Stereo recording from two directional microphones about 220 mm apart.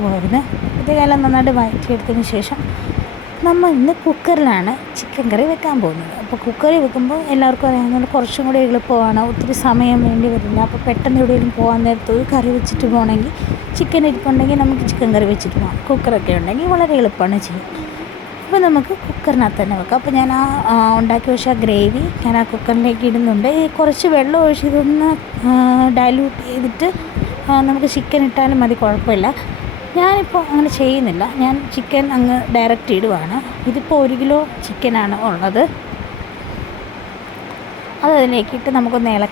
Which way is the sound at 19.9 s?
30° left (ahead or behind).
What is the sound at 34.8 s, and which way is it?
Speech, 25° left (ahead or behind).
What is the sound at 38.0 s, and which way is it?
Speech, 25° left (ahead or behind).